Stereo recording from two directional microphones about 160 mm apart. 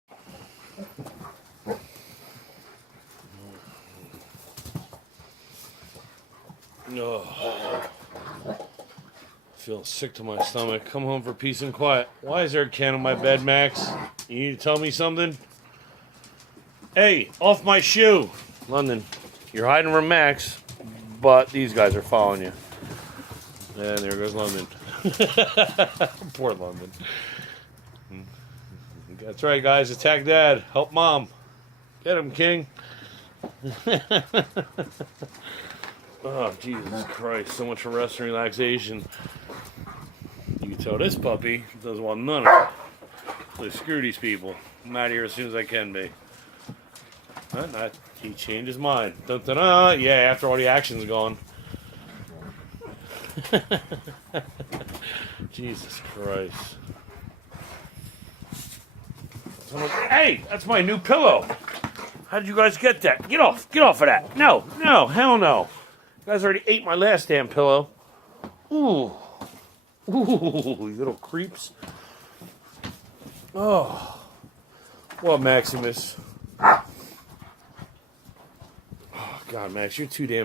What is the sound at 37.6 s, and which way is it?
Speech, 10° right (ahead or behind).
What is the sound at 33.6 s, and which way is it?
Speech, 30° right (ahead or behind).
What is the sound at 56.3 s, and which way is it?
Speech, 25° right (ahead or behind).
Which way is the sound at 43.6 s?
15° right (ahead or behind).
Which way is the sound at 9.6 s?
30° right (ahead or behind).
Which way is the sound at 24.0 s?
20° right (ahead or behind).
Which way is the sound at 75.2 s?
20° right (ahead or behind).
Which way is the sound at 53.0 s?
25° right (ahead or behind).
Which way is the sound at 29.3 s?
30° right (ahead or behind).